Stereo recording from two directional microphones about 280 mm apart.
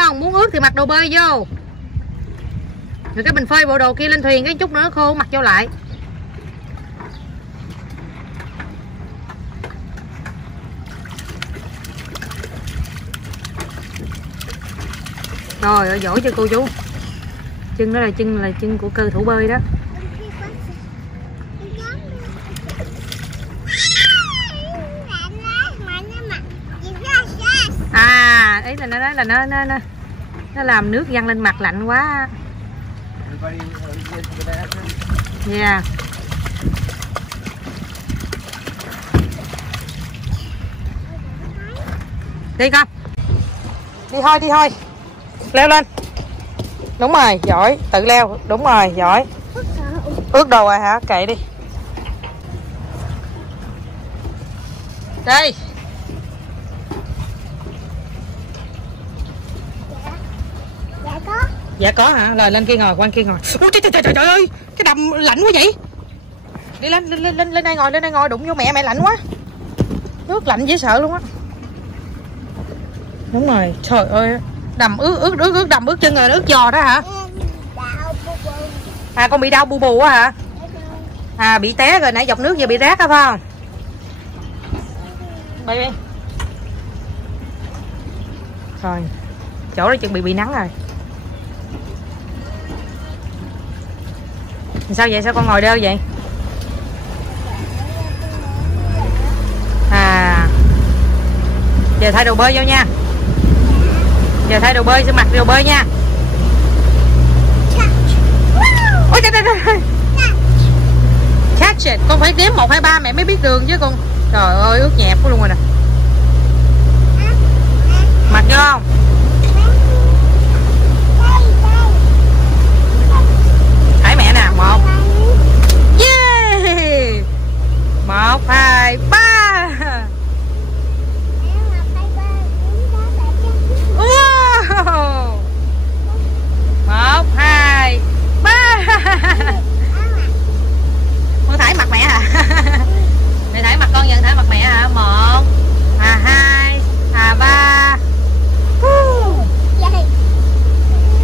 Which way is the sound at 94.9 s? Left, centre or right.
Centre.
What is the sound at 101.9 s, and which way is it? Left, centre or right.
Speech, centre.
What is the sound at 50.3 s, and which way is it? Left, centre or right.
Speech, centre.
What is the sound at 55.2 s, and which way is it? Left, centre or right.
Speech, centre.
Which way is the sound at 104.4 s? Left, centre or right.
Centre.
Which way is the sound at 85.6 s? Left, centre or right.
Centre.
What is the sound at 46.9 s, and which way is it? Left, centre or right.
Speech, centre.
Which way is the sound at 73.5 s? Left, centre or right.
Right.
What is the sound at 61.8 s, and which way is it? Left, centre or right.
Speech, right.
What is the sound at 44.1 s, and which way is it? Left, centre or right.
Speech, centre.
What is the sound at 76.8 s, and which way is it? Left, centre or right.
Speech, centre.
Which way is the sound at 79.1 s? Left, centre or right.
Centre.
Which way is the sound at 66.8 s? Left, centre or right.
Right.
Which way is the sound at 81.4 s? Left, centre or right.
Centre.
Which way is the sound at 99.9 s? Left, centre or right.
Centre.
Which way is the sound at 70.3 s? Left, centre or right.
Centre.